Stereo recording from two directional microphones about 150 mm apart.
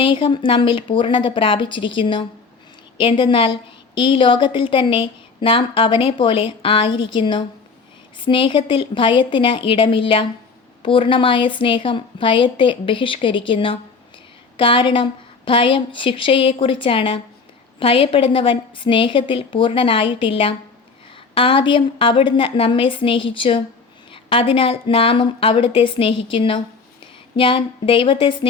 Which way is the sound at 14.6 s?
35° left (ahead or behind).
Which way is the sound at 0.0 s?
30° left (ahead or behind).